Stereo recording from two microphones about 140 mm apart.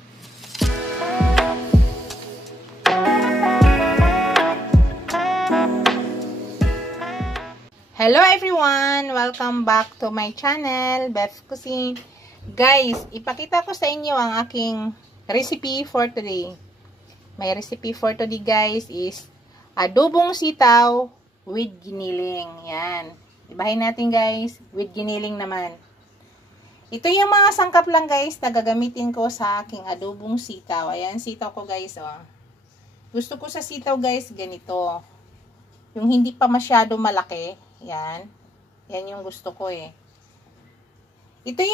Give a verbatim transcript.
Hello everyone! Welcome back to my channel, Beth's Cuisine. Guys, ipakita ko sa inyo ang aking recipe for today. My recipe for today guys is adobong sitaw with giniling. Yan. Ibahin natin guys, with giniling naman. Ito yung mga sangkap lang guys na gagamitin ko sa aking adobong sitaw. Ayan, sitaw ko guys. Oh. Gusto ko sa sitaw guys, ganito. Yung hindi pa masyado malaki. Yan. Yan yung gusto ko eh. Ito yung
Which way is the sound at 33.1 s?
25° left (ahead or behind).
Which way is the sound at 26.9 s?
30° left (ahead or behind).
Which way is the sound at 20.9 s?
25° left (ahead or behind).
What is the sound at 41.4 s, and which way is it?
Speech, 25° left (ahead or behind).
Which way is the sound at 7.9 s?
25° left (ahead or behind).